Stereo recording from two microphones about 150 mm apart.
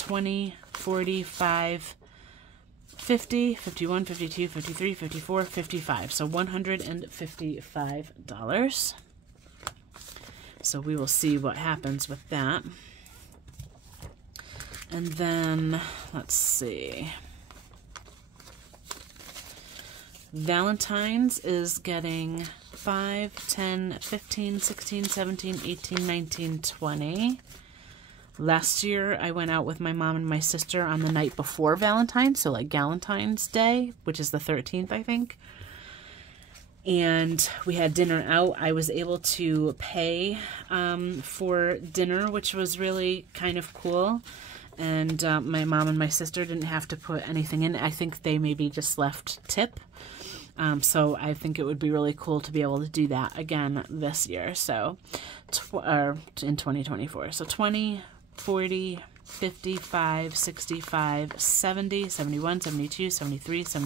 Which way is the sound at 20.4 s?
45° right (ahead or behind).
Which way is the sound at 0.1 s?
45° right (ahead or behind).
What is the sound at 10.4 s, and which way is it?
Speech, 45° right (ahead or behind).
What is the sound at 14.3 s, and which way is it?
Speech, 35° right (ahead or behind).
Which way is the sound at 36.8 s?
50° right (ahead or behind).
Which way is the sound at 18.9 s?
30° right (ahead or behind).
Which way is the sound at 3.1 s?
50° right (ahead or behind).